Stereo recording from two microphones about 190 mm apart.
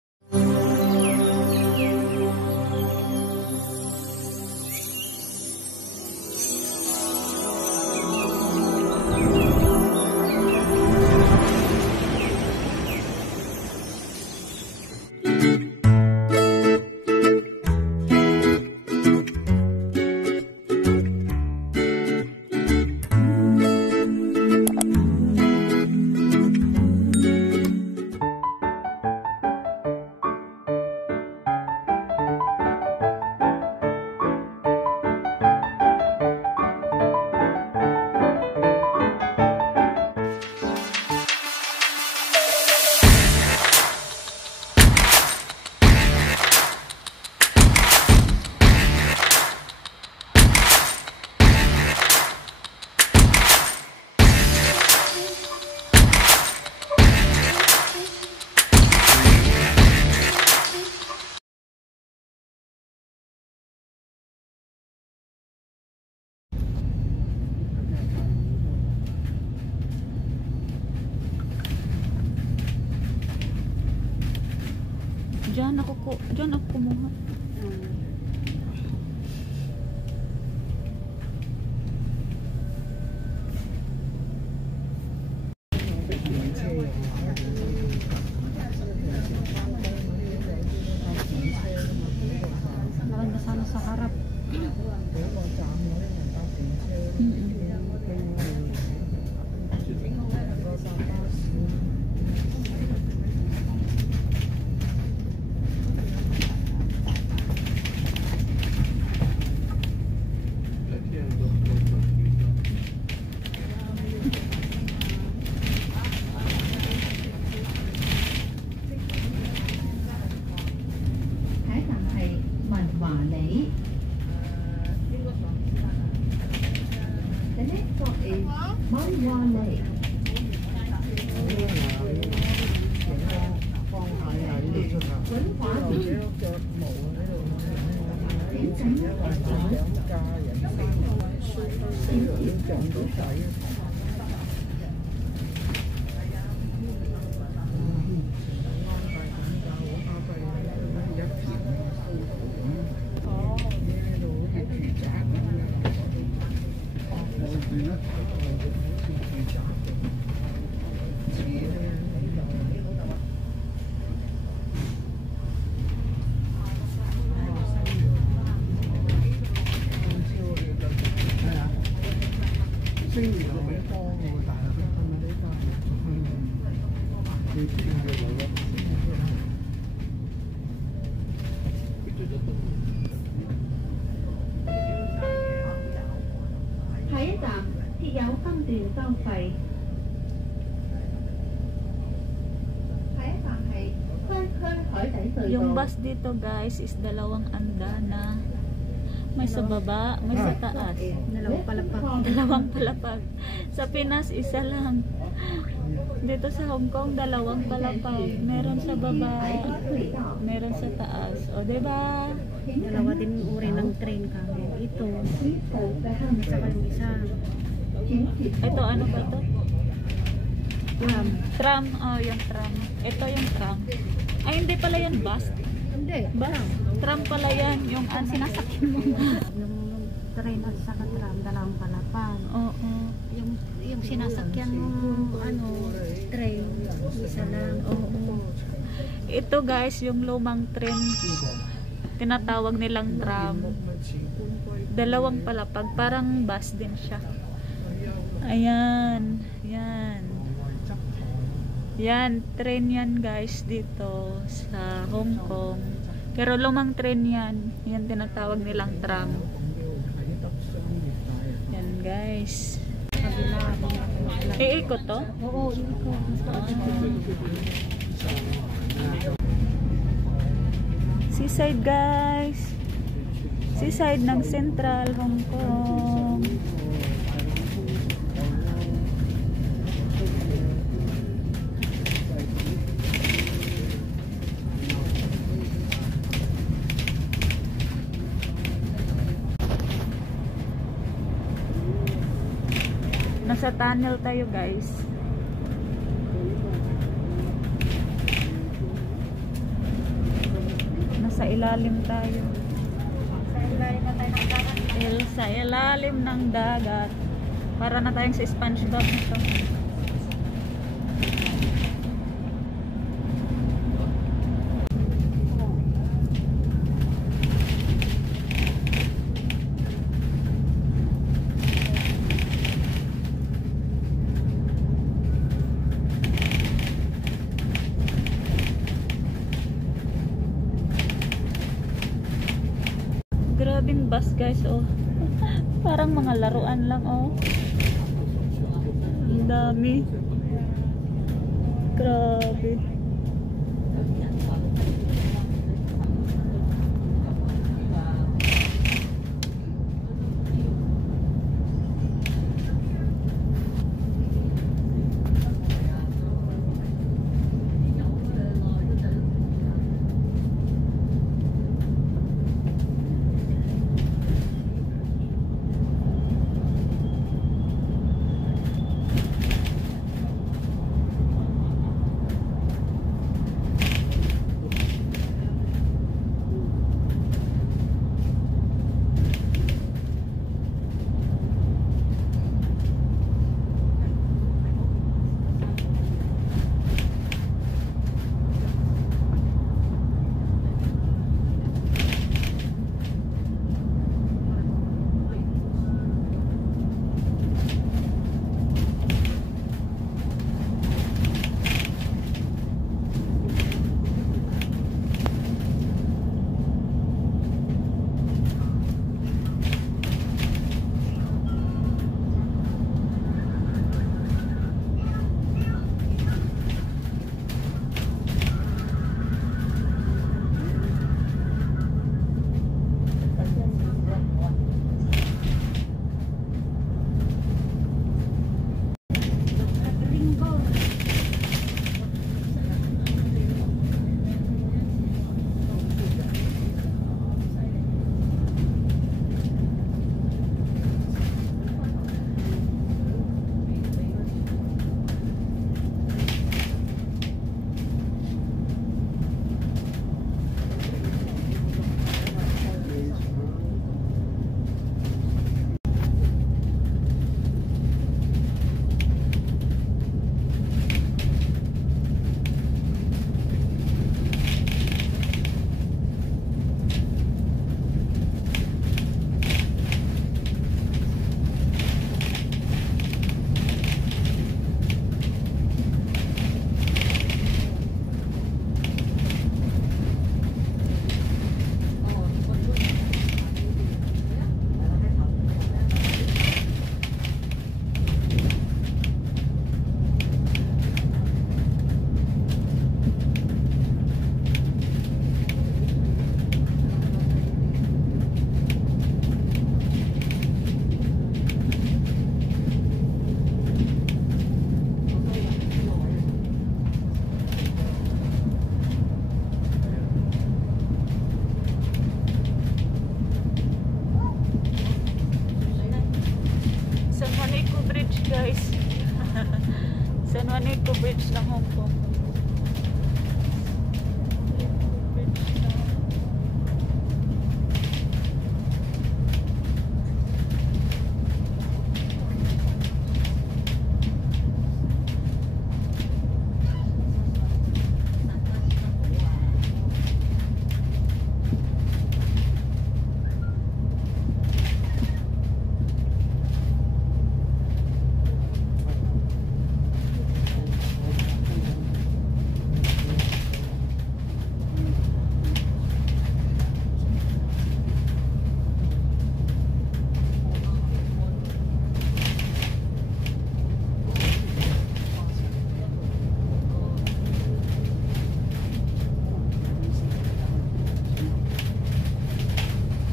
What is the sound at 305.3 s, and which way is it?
A woman's voice, 25° left (ahead or behind).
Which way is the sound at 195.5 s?
15° right (ahead or behind).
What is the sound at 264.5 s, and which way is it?
Speech, 15° right (ahead or behind).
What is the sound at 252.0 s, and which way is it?
Speech, 5° right (ahead or behind).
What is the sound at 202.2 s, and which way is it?
A woman's voice, 20° right (ahead or behind).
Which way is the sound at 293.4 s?
15° left (ahead or behind).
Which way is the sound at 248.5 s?
Centre (ahead or behind).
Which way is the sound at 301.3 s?
15° left (ahead or behind).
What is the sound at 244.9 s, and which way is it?
Speech, 10° right (ahead or behind).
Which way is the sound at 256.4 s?
10° right (ahead or behind).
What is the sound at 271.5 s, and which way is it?
A woman's voice, 5° left (ahead or behind).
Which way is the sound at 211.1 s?
25° right (ahead or behind).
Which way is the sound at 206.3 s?
25° right (ahead or behind).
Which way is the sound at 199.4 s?
20° right (ahead or behind).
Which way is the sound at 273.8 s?
5° left (ahead or behind).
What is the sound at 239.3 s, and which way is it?
Speech, 10° right (ahead or behind).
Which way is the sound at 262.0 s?
10° right (ahead or behind).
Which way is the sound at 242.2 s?
Centre (ahead or behind).